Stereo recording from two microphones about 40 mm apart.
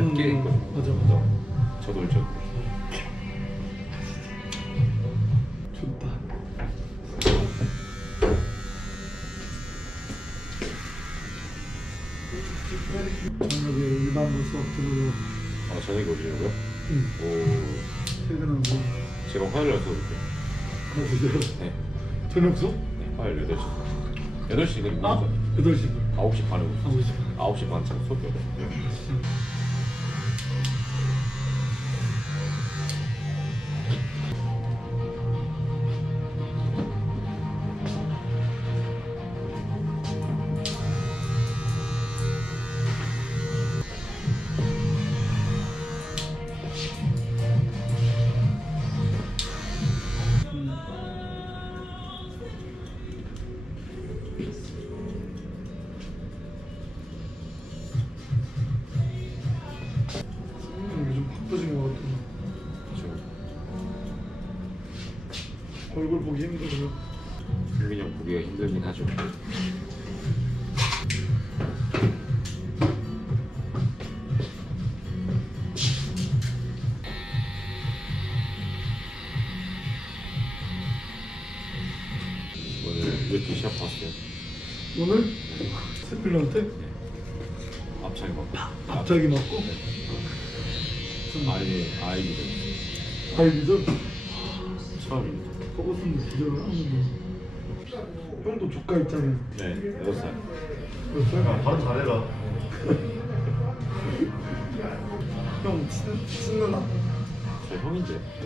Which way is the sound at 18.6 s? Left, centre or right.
Centre.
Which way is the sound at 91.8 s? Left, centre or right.
Right.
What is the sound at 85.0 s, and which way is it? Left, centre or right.
Electric shaver, centre.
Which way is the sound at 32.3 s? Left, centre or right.
Right.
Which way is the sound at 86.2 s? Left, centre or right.
Right.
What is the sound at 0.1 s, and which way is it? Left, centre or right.
Speech, centre.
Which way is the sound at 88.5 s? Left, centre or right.
Right.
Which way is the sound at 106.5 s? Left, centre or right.
Centre.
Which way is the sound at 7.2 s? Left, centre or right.
Centre.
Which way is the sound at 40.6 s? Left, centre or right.
Centre.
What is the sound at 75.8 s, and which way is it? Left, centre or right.
Music, right.